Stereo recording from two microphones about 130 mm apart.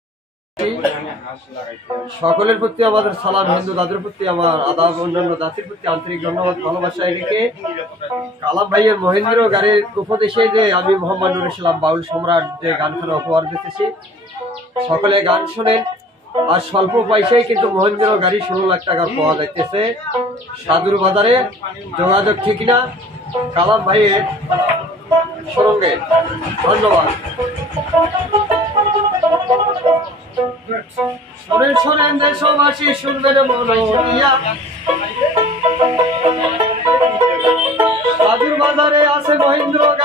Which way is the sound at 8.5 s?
30° right (ahead or behind).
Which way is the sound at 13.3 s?
40° right (ahead or behind).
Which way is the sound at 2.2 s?
45° right (ahead or behind).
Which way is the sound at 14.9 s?
40° right (ahead or behind).